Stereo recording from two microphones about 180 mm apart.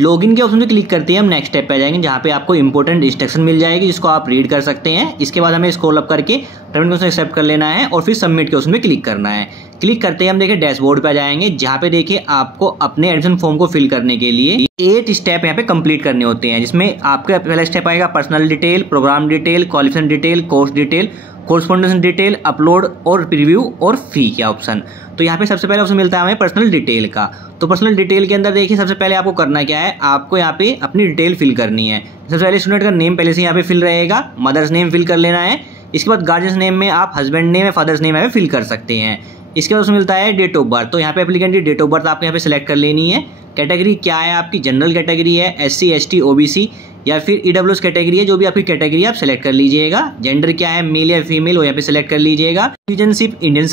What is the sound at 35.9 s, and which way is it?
Speech, 15° right (ahead or behind).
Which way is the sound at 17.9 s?
10° right (ahead or behind).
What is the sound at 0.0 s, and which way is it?
Speech, 20° right (ahead or behind).